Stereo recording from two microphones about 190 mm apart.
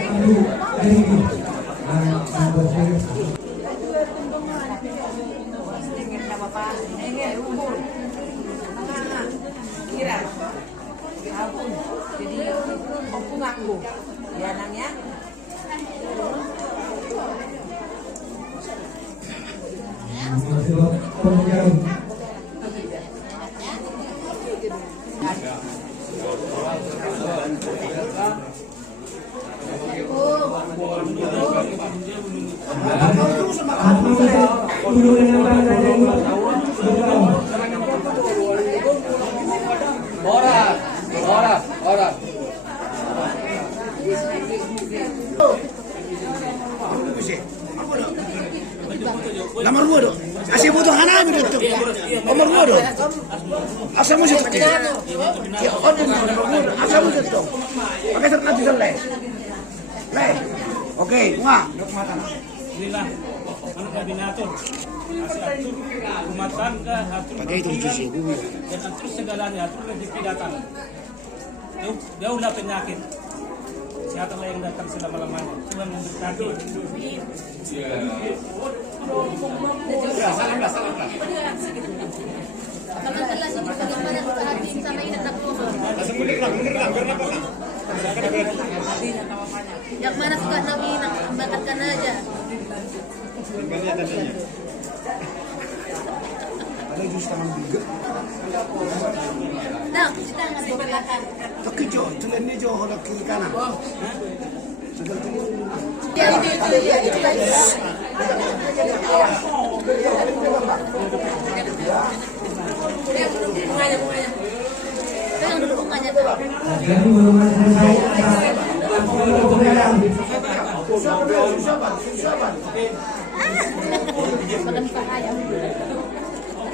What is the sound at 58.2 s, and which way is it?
A man's voice, 85° right.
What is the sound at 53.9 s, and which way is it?
Speech, 60° right (ahead or behind).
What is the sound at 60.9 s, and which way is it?
Speech, 75° right (ahead or behind).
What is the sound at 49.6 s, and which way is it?
A man's voice, 75° right (ahead or behind).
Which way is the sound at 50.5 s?
70° right (ahead or behind).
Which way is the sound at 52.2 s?
55° right (ahead or behind).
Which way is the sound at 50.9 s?
40° right (ahead or behind).